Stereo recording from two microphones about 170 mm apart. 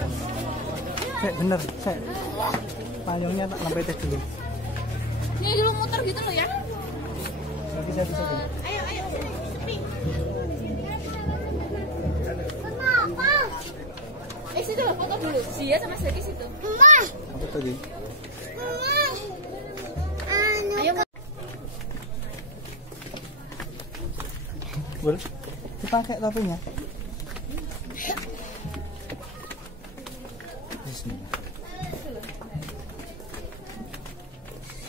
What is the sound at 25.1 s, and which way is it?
Speech, 10° left (ahead or behind).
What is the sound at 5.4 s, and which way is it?
A woman's voice, 60° left (ahead or behind).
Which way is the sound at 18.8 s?
70° right (ahead or behind).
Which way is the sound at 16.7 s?
50° right (ahead or behind).